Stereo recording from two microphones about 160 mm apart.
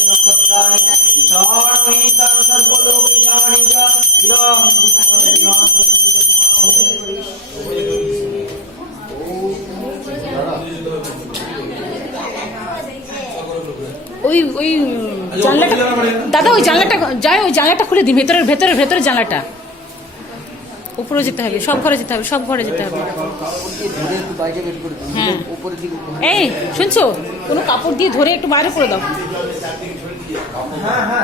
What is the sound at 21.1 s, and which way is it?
A woman's voice, 15° left (ahead or behind).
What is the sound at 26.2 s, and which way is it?
A woman's voice, 5° left (ahead or behind).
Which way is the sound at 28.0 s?
20° left (ahead or behind).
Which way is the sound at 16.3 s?
Centre (ahead or behind).